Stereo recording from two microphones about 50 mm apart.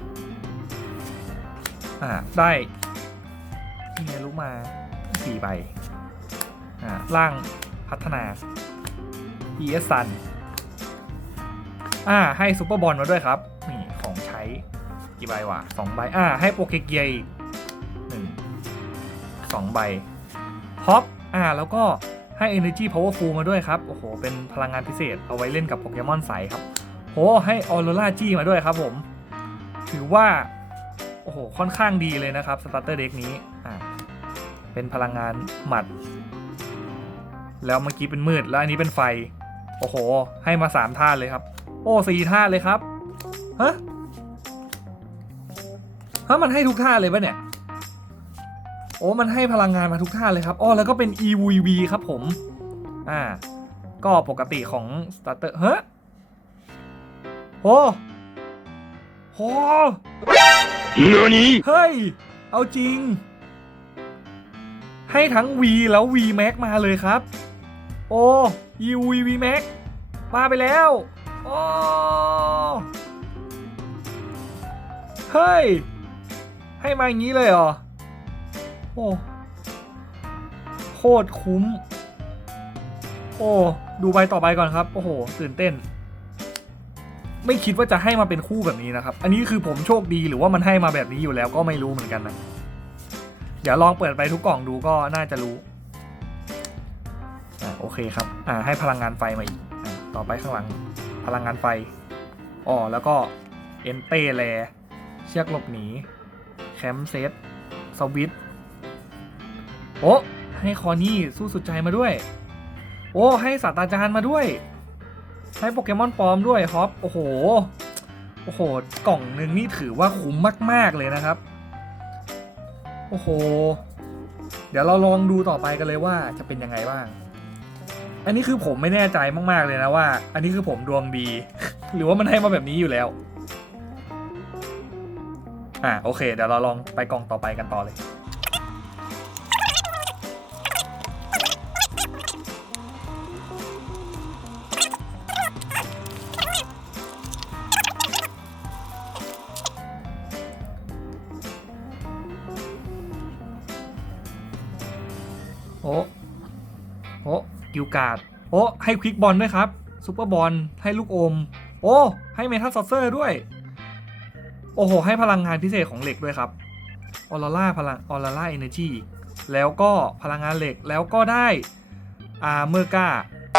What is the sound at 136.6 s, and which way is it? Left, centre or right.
Speech, right.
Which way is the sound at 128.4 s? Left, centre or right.
Right.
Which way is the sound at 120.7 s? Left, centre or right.
Right.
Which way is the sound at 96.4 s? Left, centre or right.
Centre.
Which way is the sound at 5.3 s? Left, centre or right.
Right.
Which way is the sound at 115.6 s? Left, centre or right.
Right.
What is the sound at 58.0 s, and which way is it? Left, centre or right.
Music, centre.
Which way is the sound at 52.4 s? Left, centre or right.
Right.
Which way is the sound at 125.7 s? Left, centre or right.
Right.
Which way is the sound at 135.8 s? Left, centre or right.
Centre.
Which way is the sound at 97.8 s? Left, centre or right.
Right.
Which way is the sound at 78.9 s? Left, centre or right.
Right.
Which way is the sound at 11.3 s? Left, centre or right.
Centre.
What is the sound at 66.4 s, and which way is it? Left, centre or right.
Speech, right.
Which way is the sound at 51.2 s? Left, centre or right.
Right.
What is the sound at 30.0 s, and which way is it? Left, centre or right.
Speech, right.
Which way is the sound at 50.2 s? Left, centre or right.
Right.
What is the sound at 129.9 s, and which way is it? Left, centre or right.
Speech, right.